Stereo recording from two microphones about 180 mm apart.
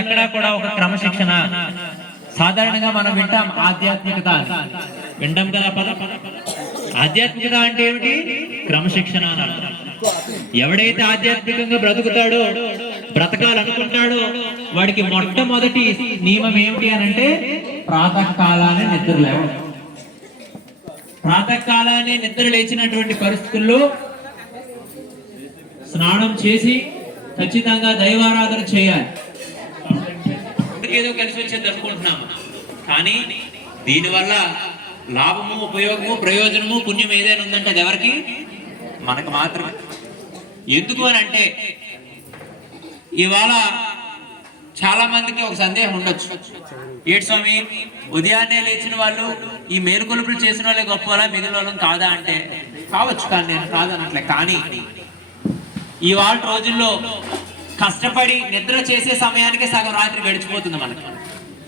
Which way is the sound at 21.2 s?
45° left (ahead or behind).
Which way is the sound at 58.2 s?
40° right (ahead or behind).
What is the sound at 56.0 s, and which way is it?
A man's voice, 10° right (ahead or behind).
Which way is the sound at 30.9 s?
65° left (ahead or behind).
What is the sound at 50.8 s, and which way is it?
A man's voice, 15° right (ahead or behind).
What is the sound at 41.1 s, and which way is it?
A man's voice, 25° right (ahead or behind).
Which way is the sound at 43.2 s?
50° right (ahead or behind).